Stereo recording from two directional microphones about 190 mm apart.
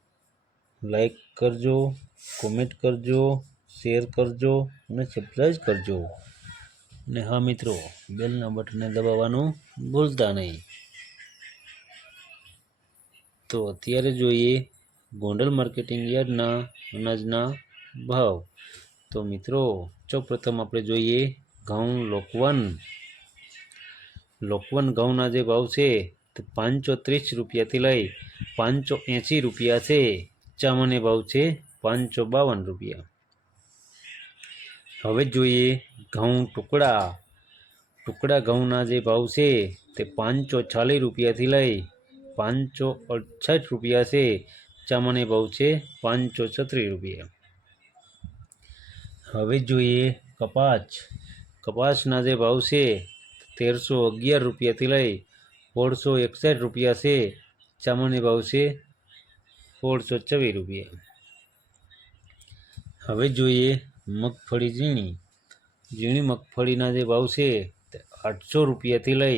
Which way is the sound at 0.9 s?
35° right (ahead or behind).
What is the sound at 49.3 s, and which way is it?
Speech, 40° right (ahead or behind).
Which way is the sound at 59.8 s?
10° right (ahead or behind).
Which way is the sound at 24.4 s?
15° right (ahead or behind).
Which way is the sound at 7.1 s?
45° right (ahead or behind).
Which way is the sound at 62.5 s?
15° right (ahead or behind).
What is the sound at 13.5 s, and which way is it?
Speech, 25° right (ahead or behind).